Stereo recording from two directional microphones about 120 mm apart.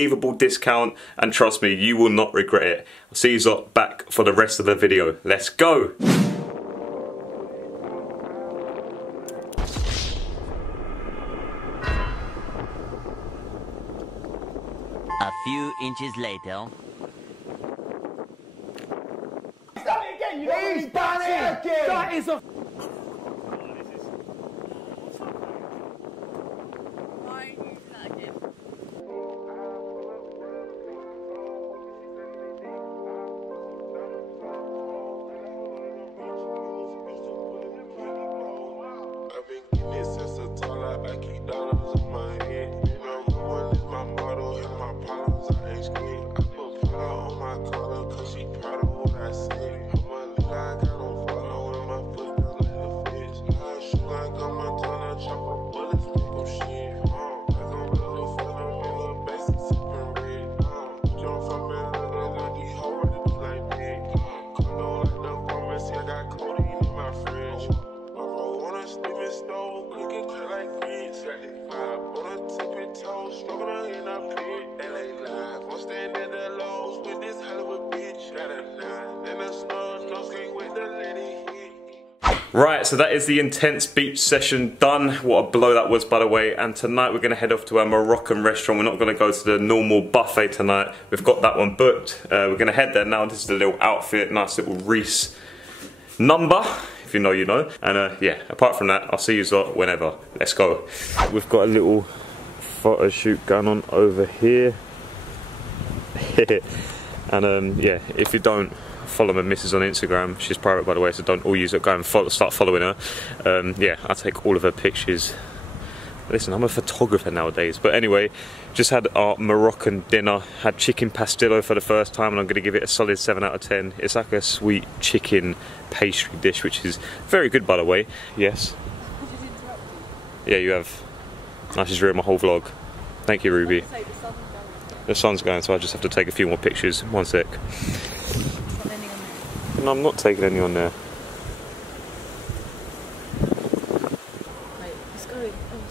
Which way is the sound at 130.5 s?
Centre (ahead or behind).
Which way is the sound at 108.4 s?
25° right (ahead or behind).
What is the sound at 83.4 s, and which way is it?
Speech, centre (ahead or behind).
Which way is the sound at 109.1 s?
5° left (ahead or behind).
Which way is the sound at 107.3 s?
40° right (ahead or behind).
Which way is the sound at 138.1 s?
20° right (ahead or behind).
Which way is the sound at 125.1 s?
Centre (ahead or behind).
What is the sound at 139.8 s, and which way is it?
Speech, 5° left (ahead or behind).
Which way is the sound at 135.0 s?
5° right (ahead or behind).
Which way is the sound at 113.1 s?
10° left (ahead or behind).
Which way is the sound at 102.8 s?
15° right (ahead or behind).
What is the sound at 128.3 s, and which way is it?
Speech, 5° right (ahead or behind).